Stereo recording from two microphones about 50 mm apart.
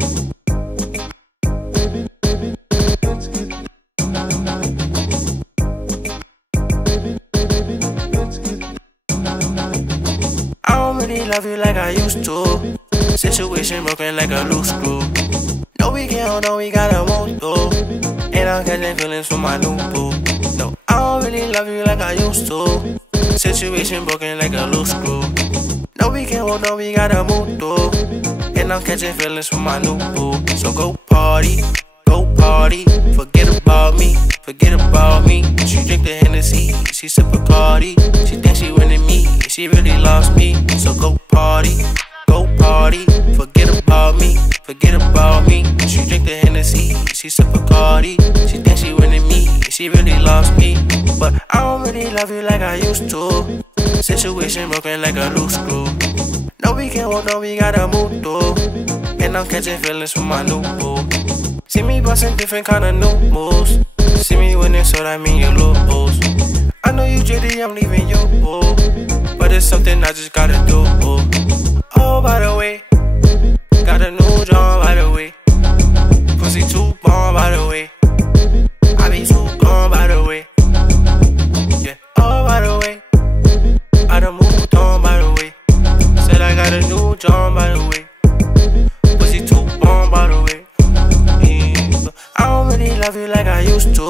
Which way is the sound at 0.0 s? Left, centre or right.
Right.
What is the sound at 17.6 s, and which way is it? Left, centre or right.
Music, right.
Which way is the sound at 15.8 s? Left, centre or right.
Centre.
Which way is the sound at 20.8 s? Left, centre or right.
Centre.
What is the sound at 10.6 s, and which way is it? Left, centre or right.
Music, centre.